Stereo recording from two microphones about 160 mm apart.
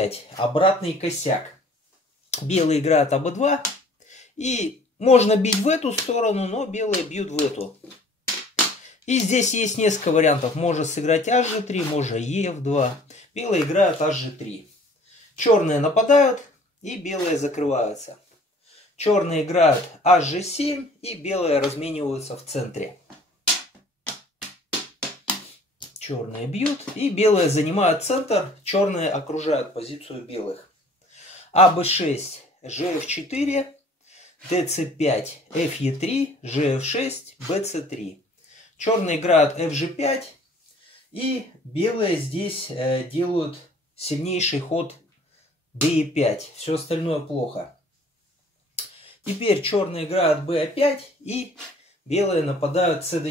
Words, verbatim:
Обратный косяк. Белые играют а бэ два. И можно бить в эту сторону, но белые бьют в эту. И здесь есть несколько вариантов. Можно сыграть аш же три, можно е эф два. Белые играют аш же три. Черные нападают и белые закрываются. Черные играют аш же семь и белые размениваются в центре. Черные бьют и белые занимают центр. Черные окружают позицию белых. а бэ шесть, же эф четыре, дэ цэ пять, эф е три, же эф шесть, бэ цэ три. Черные играют эф же пять. И белые здесь э, делают сильнейший ход дэ е пять. Все остальное плохо. Теперь черные играют бэ а пять и белые нападают цэ дэ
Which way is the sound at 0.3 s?
35° left (ahead or behind).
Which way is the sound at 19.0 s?
45° left (ahead or behind).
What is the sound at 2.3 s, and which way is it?
Speech, 45° left (ahead or behind).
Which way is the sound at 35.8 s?
45° left (ahead or behind).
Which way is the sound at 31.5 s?
40° left (ahead or behind).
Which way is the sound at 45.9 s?
40° left (ahead or behind).